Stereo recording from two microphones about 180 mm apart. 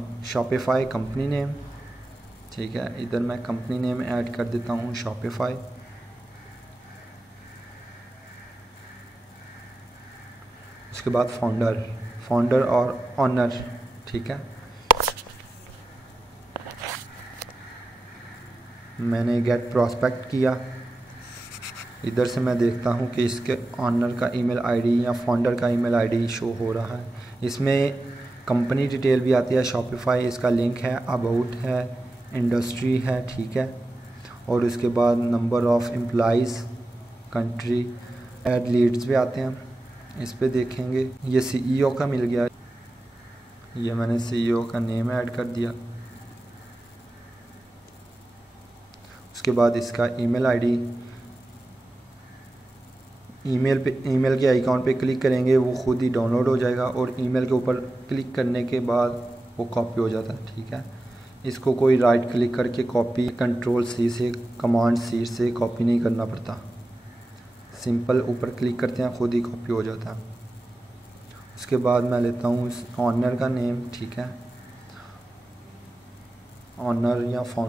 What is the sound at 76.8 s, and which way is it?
A man's voice, centre (ahead or behind).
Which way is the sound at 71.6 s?
5° right (ahead or behind).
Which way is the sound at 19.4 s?
Centre (ahead or behind).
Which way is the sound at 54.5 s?
Centre (ahead or behind).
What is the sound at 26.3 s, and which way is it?
Speech, 5° right (ahead or behind).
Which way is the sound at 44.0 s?
25° left (ahead or behind).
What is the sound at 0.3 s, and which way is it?
A man's voice, centre (ahead or behind).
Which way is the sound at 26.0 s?
15° left (ahead or behind).